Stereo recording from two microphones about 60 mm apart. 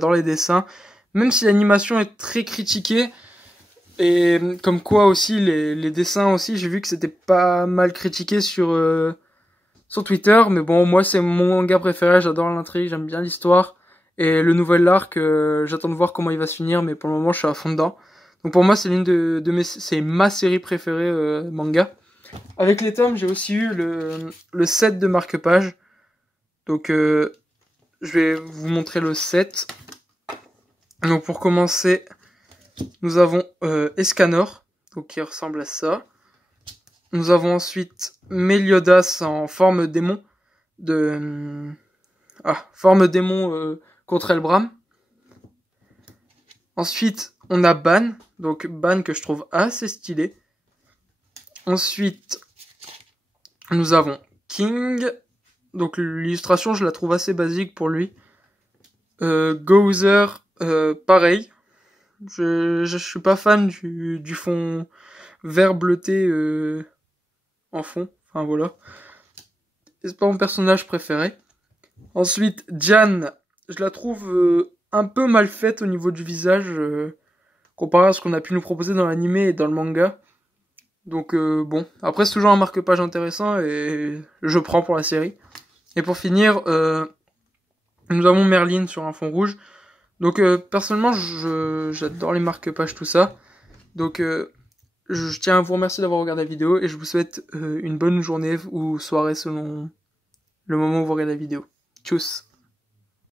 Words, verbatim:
dans les dessins, même si l'animation est très critiquée. Et comme quoi aussi, les, les dessins aussi, j'ai vu que c'était pas mal critiqué sur, euh, sur Twitter. Mais bon, moi c'est mon manga préféré, j'adore l'intrigue, j'aime bien l'histoire. Et le nouvel arc, euh, j'attends de voir comment il va se finir, mais pour le moment je suis à fond dedans. Donc pour moi c'est l'une de, de mes, c'est ma série préférée euh, manga. Avec les tomes, j'ai aussi eu le, le set de marque-page. Donc euh, je vais vous montrer le set. Donc pour commencer... Nous avons euh, Escanor, donc qui ressemble à ça. Nous avons ensuite Meliodas en forme démon de euh, ah forme démon euh, contre Elbram. Ensuite, on a Ban, donc Ban que je trouve assez stylé. Ensuite, nous avons King, donc l'illustration je la trouve assez basique pour lui. Euh, Gozer, euh, pareil. Je, je, je suis pas fan du, du fond vert bleuté euh, en fond. Enfin voilà. C'est pas mon personnage préféré. Ensuite, Diane. Je la trouve euh, un peu mal faite au niveau du visage. Euh, comparé à ce qu'on a pu nous proposer dans l'anime et dans le manga. Donc euh, bon. Après c'est toujours un marque-page intéressant et je prends pour la série. Et pour finir, euh, nous avons Merlin sur un fond rouge. Donc euh, personnellement, je, j'adore les marque-pages, tout ça. Donc euh, je, je tiens à vous remercier d'avoir regardé la vidéo et je vous souhaite euh, une bonne journée ou soirée selon le moment où vous regardez la vidéo. Tchuss.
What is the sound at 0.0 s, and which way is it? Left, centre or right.
Speech, centre.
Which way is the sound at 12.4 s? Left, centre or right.
Left.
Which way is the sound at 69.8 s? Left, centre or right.
Centre.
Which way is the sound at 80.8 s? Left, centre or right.
Right.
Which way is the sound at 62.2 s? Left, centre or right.
Centre.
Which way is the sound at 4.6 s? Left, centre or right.
Centre.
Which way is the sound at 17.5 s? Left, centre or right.
Centre.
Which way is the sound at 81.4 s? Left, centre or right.
Centre.